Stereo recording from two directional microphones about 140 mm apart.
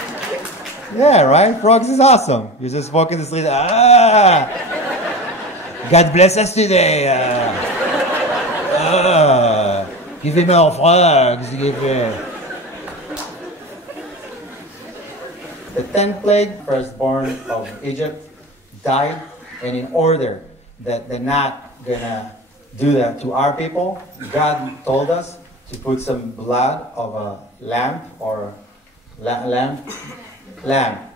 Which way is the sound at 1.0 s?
50° left (ahead or behind).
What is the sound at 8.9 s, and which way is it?
Mantra, 50° left (ahead or behind).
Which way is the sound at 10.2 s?
50° left (ahead or behind).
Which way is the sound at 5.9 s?
50° left (ahead or behind).